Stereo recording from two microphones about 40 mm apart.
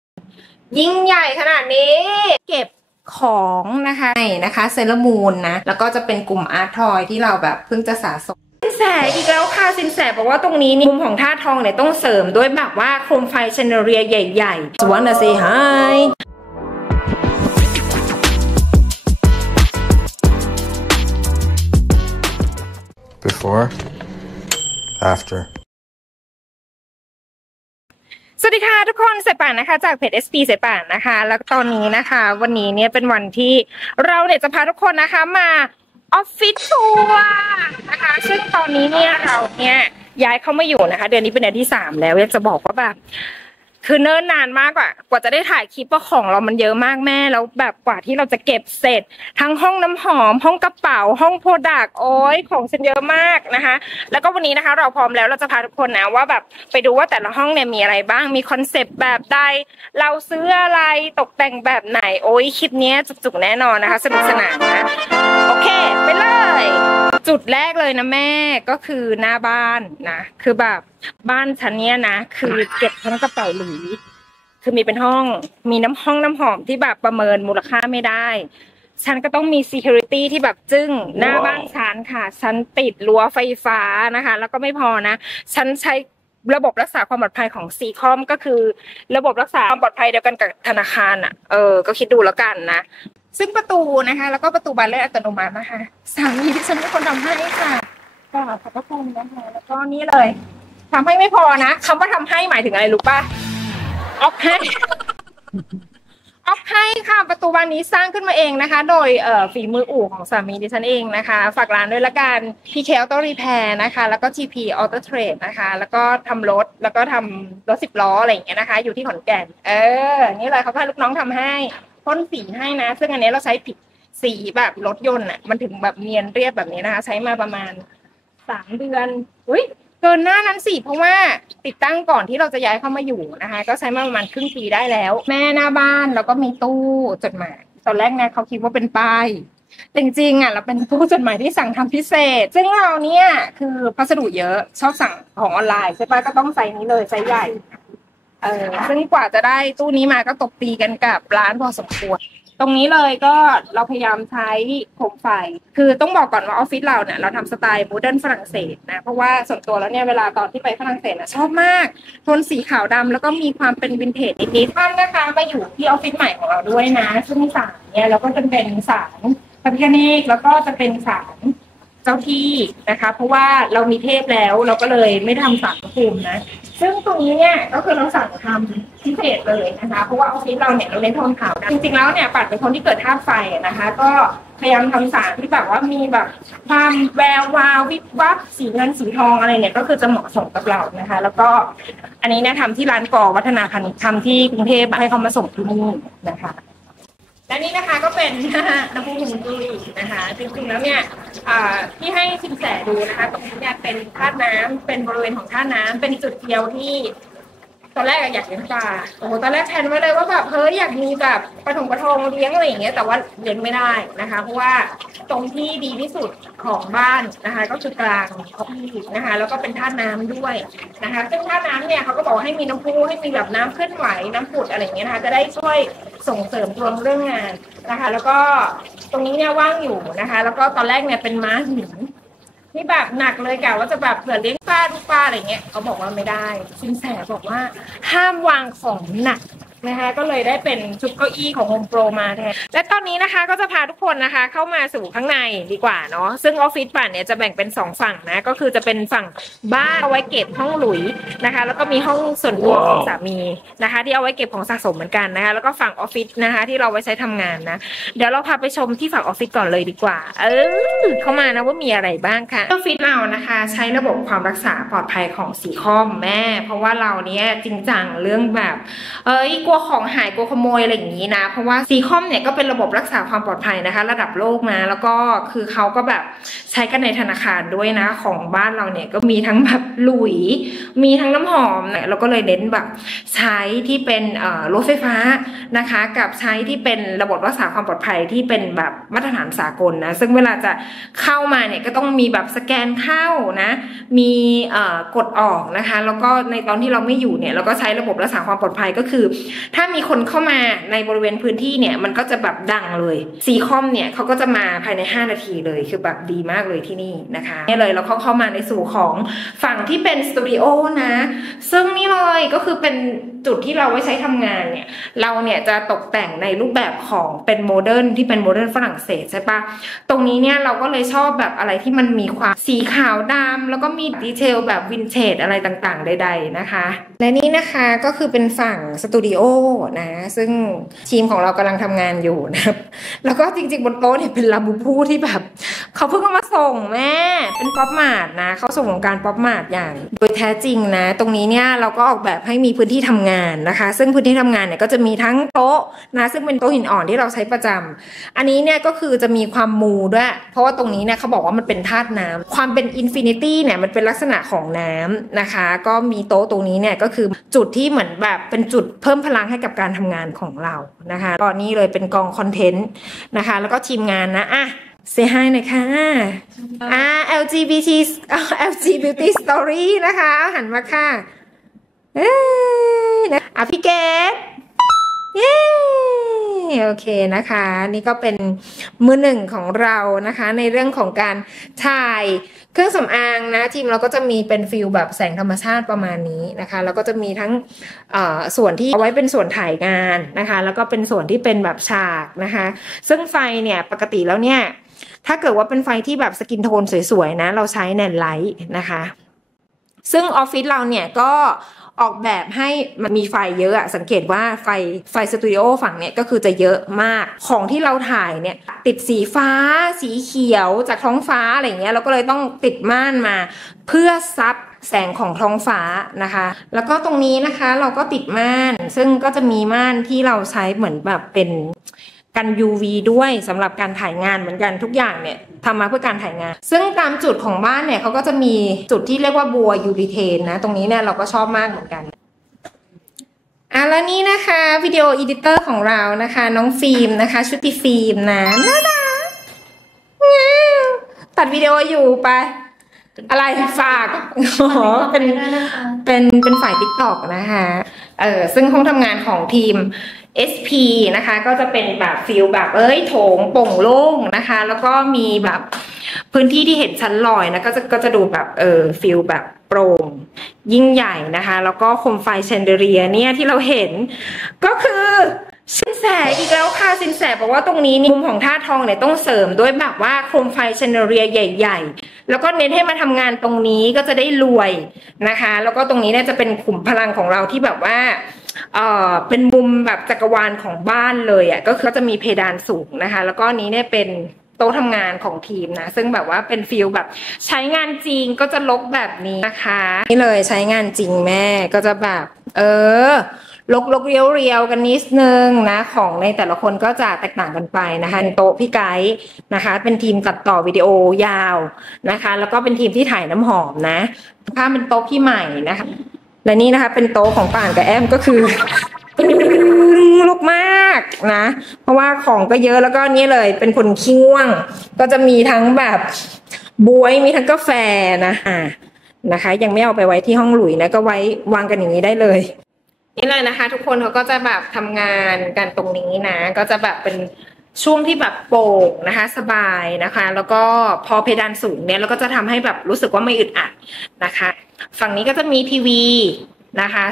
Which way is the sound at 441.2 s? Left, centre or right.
Centre.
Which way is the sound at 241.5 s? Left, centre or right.
Right.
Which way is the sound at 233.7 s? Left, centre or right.
Centre.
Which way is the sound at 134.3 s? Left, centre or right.
Centre.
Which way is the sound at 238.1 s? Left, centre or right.
Centre.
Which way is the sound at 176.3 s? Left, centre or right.
Centre.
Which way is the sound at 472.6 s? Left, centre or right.
Left.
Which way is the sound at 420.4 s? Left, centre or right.
Centre.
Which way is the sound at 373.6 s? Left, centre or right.
Centre.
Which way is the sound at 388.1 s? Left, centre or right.
Centre.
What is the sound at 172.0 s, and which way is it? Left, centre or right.
A woman's voice, right.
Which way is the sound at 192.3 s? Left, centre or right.
Right.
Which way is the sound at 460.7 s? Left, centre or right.
Centre.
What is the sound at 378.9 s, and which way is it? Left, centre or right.
A woman's voice, centre.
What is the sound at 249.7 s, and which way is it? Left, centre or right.
A woman's voice, centre.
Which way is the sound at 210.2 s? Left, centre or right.
Centre.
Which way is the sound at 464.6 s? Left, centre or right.
Centre.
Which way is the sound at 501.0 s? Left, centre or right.
Right.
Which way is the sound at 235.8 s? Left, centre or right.
Right.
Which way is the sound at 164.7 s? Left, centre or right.
Right.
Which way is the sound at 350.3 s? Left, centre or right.
Centre.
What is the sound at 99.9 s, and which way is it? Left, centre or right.
A woman's voice, centre.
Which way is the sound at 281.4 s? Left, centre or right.
Centre.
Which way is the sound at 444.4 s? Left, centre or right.
Centre.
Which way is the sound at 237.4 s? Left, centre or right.
Centre.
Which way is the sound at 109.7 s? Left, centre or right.
Right.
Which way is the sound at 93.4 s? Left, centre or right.
Centre.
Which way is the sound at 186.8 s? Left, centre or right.
Right.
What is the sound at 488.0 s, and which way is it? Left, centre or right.
A woman's voice, left.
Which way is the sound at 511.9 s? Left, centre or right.
Right.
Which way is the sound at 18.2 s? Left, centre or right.
Centre.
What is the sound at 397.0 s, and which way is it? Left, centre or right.
A woman's voice, centre.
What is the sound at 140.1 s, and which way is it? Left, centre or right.
A child's voice, centre.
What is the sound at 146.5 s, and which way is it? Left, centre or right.
A woman's voice, centre.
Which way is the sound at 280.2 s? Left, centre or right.
Left.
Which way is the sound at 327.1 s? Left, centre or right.
Centre.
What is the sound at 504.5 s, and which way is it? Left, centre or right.
A woman's voice, centre.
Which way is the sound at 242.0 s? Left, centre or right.
Centre.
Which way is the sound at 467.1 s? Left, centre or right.
Centre.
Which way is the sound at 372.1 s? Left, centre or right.
Centre.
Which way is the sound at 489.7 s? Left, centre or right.
Centre.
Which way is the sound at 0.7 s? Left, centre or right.
Centre.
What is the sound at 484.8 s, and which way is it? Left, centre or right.
A woman's voice, centre.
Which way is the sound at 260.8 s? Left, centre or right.
Centre.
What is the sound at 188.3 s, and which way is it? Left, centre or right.
A woman's voice, right.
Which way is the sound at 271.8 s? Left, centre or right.
Left.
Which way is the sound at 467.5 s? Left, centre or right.
Centre.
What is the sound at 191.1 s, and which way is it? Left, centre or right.
A woman's voice, centre.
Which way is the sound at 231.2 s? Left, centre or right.
Right.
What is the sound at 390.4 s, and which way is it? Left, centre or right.
Speech, right.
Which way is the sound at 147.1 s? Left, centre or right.
Centre.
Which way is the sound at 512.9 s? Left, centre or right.
Centre.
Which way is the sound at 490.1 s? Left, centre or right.
Centre.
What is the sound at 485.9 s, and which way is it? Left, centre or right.
A woman's voice, left.